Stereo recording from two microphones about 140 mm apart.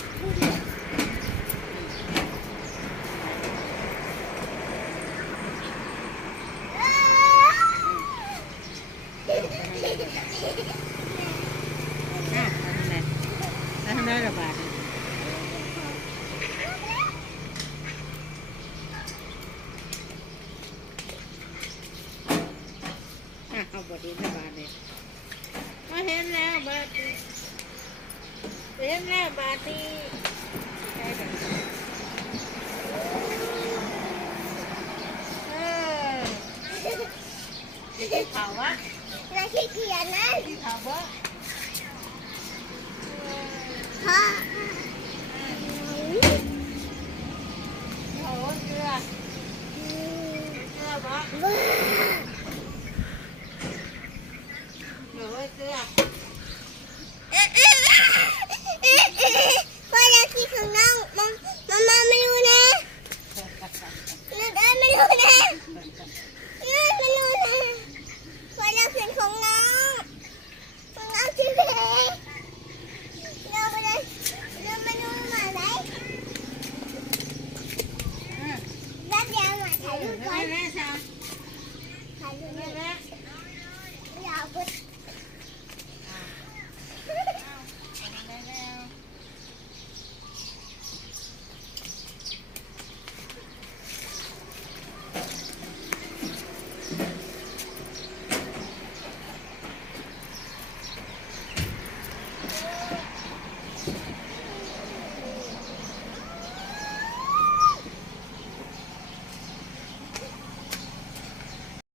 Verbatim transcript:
ได้ระบาดเอาบดีระบาดเลยมาเห็นแล้วบาดนี้เห็นแล้วบาดนี้เออที่เขาวะแล้วที่เขียนนะที่เขาวะพ่อโอ้เกลือเกลือบ่โอ้เกลือพ่ออยากกินข้างนอกมัมมัมมาไม่รู้นะนึกได้ไม่รู้นะนึกไม่รู้นะพ่ออยากกินข้างนอกข้างนอกที่ไหน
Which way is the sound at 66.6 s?
40° right (ahead or behind).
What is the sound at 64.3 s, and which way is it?
Children playing, 35° right (ahead or behind).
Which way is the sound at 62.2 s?
45° right (ahead or behind).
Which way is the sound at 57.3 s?
30° right (ahead or behind).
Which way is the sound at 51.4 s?
45° right (ahead or behind).